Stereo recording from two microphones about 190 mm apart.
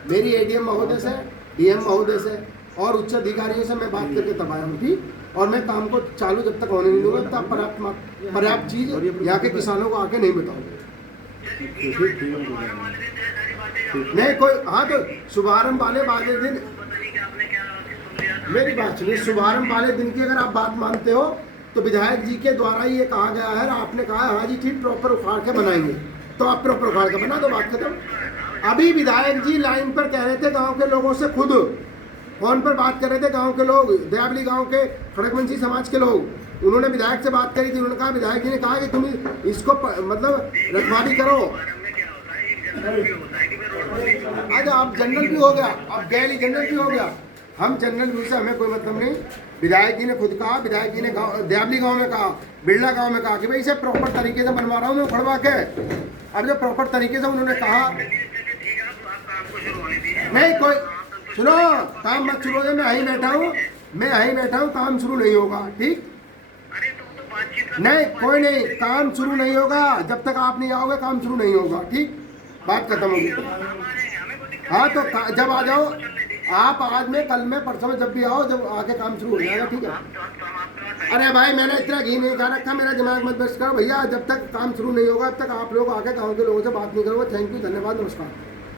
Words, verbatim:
मेरी एडीएम महोदय से, डीएम महोदय से और उच्च अधिकारियों से मैं बात करके तब आया हूँ, ठीक। और मैं काम को चालू जब तक होने नहीं दूंगा तब पर्याप्त पर्याप्त चीज़ यहाँ के किसानों को आके नहीं बताऊँगा। नहीं कोई, हाँ तो शुभारंभ वाले वाले दिन मेरी बात सुनिए, शुभारंभ वाले दिन की अगर आप बात मानते हो तो विधायक जी के द्वारा ये कहा गया है, आपने कहा हाँ जी ठीक प्रॉपर उखाड़ के बनाएंगे, तो आप प्रॉपर उखाड़ के बना दो, बात खत्म। अभी विधायक जी लाइन पर कह रहे थे गांव के लोगों से, खुद फोन पर बात कर रहे थे गांव के लोग, दयावली गांव के खड़गवंशी समाज के लोग, उन्होंने विधायक से बात करी थी। उन्होंने कहा, विधायक जी ने कहा कि तुम इसको मतलब रखवाली करो। आज आप जनरल भी हो गया, आप गैली जनरल भी हो गया, हम जनरल व्यू से हमें कोई मतलब नहीं। विधायक जी ने खुद कहा, विधायक जी ने गाँव दयावली गाँव में कहा, बिरला गाँव में कहा कि भाई इसे प्रॉपर तरीके से बनवा रहा हूँ मैं उखड़वा के। अब जो प्रॉपर तरीके से उन्होंने कहा, नहीं कोई सुनो, काम मत शुरू हो, मैं यहीं बैठा हूँ, मैं यहीं बैठा हूँ, काम शुरू नहीं होगा, ठीक। नहीं कोई नहीं, काम शुरू नहीं होगा जब तक आप नहीं आओगे, काम शुरू नहीं होगा, ठीक, बात खत्म होगी। हाँ तो जब आ जाओ आप, आज में कल में परसों में जब भी आओ, जब आके काम शुरू हो जाएगा, ठीक है। अरे भाई मैंने इतना घी नहीं खा रखा, मेरा दिमाग मत बस करो भैया, जब तक काम शुरू नहीं होगा तब तक आप लोग आके गाँव के लोगों से बात नहीं करोगे। थैंक यू, धन्यवाद, नमस्कार।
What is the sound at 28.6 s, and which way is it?
A man's voice, 20° left (ahead or behind).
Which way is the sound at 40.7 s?
20° left (ahead or behind).